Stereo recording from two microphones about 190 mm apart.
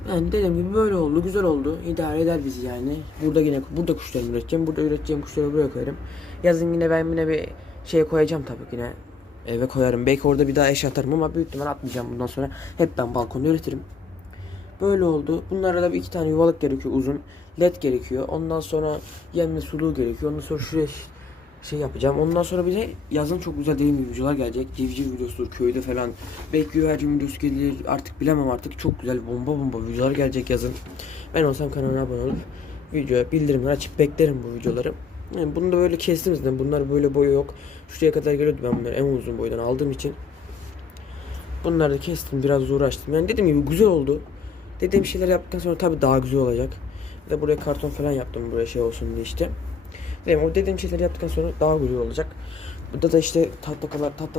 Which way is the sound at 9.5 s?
25° left (ahead or behind).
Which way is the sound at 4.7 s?
20° left (ahead or behind).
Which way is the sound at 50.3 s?
45° left (ahead or behind).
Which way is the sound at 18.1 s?
25° left (ahead or behind).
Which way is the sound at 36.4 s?
45° left (ahead or behind).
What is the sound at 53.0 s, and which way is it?
Speech, 45° left (ahead or behind).